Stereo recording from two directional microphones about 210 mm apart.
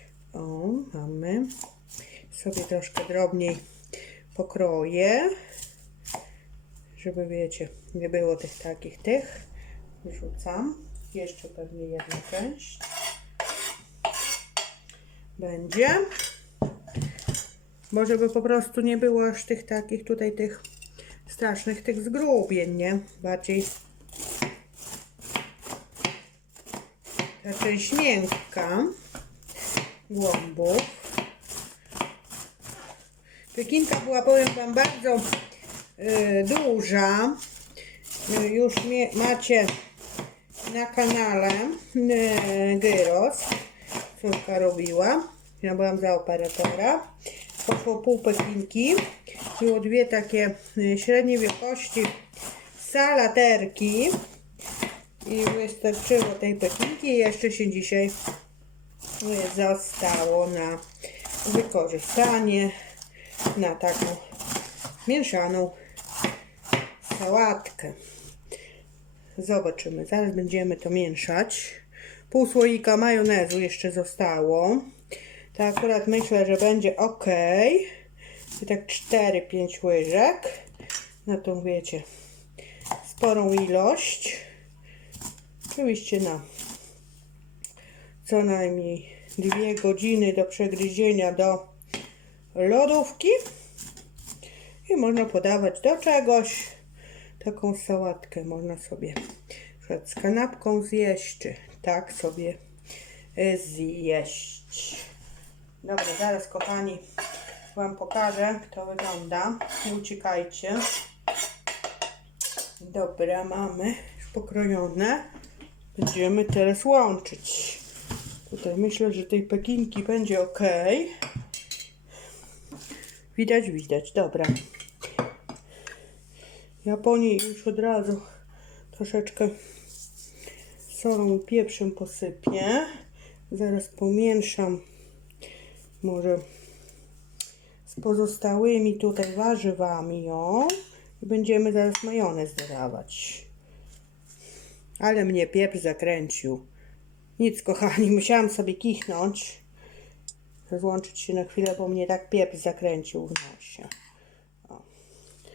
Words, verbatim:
O, mamy. Sobie troszkę drobniej pokroję, żeby, wiecie, nie było tych takich tych. Wrzucam. Jeszcze pewnie jedna część będzie. Bo żeby po prostu nie było aż tych takich tutaj tych strasznych tych zgrubień, nie? Bardziej ta część miękka głąbów. Piekinka była, powiem Wam, bardzo y, duża. Y, już mie, macie na kanale y, gyros. Córka robiła. Ja byłam za operatora. Poszło pół pekinki. Było dwie takie y, średniej wielkości salaterki. I wystarczyło tej pekinki. I jeszcze się dzisiaj y, zostało na wykorzystanie na taką mieszaną sałatkę. Zobaczymy. Zaraz będziemy to mieszać. Pół słoika majonezu jeszcze zostało. To akurat myślę, że będzie ok. I tak cztery pięć łyżek. Na tą, wiecie, sporą ilość. Oczywiście na co najmniej dwie godziny do przegryzienia do lodówki. I można podawać do czegoś. Taką sałatkę można sobie przed z kanapką zjeść, czy tak sobie zjeść. Dobra, zaraz, kochani, Wam pokażę, jak to wygląda. Nie uciekajcie. Dobra, mamy już pokrojone. Będziemy teraz łączyć. Tutaj myślę, że tej pekinki będzie ok. Widać, widać. Dobra. Ja po niej już od razu troszeczkę solą i pieprzem posypię. Zaraz pomieszam może z pozostałymi tutaj warzywami ją. I będziemy zaraz majonez dodawać. Ale mnie pieprz zakręcił. Nic, kochani, musiałam sobie kichnąć. Rozłączyć się na chwilę, bo mnie tak pieprz zakręcił w nosie. O.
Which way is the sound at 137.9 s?
45° left (ahead or behind).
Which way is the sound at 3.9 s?
45° left (ahead or behind).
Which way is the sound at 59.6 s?
45° left (ahead or behind).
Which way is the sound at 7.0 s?
45° left (ahead or behind).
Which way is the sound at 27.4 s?
50° left (ahead or behind).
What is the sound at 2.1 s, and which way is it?
Speech, 45° left (ahead or behind).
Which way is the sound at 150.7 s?
40° left (ahead or behind).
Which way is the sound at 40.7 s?
45° left (ahead or behind).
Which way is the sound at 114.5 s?
55° left (ahead or behind).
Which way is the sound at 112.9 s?
35° left (ahead or behind).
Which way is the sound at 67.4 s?
45° left (ahead or behind).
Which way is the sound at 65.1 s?
50° left (ahead or behind).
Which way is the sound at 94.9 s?
45° left (ahead or behind).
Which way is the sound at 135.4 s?
55° left (ahead or behind).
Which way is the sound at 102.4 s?
50° left (ahead or behind).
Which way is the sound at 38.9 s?
45° left (ahead or behind).